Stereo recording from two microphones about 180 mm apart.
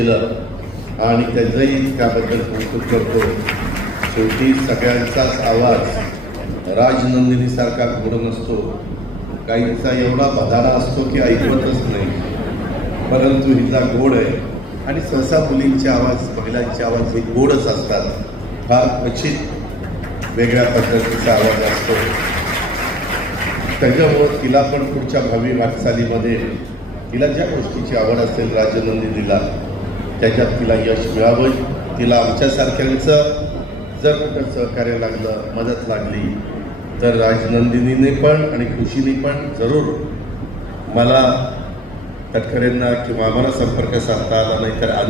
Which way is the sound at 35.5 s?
55° right (ahead or behind).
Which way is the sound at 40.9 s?
55° right (ahead or behind).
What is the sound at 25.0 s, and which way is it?
A man's voice, 55° right (ahead or behind).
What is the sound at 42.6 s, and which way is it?
A man's voice, 55° right (ahead or behind).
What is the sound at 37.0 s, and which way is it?
A man's voice, 55° right (ahead or behind).